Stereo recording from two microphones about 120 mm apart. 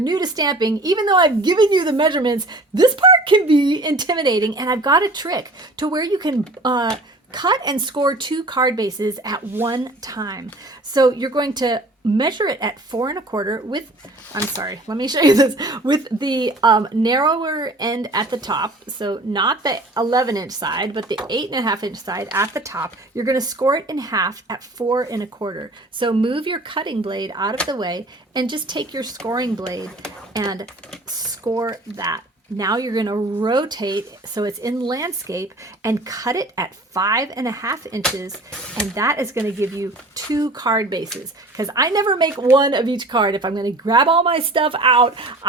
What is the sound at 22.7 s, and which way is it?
Speech, 25° right (ahead or behind).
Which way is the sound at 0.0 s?
35° right (ahead or behind).